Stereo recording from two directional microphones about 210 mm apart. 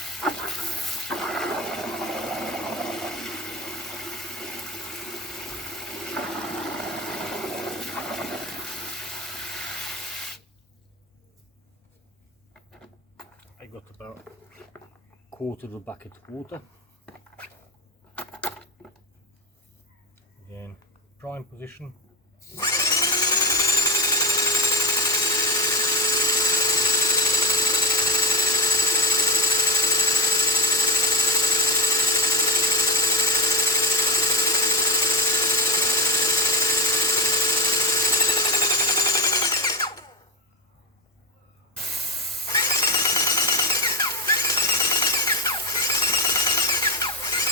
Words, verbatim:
I got about a quarter of a bucket of water. Again, drying position.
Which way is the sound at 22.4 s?
15° left (ahead or behind).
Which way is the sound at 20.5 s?
10° left (ahead or behind).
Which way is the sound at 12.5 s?
5° left (ahead or behind).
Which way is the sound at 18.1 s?
5° left (ahead or behind).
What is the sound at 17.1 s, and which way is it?
Dishes, 5° left (ahead or behind).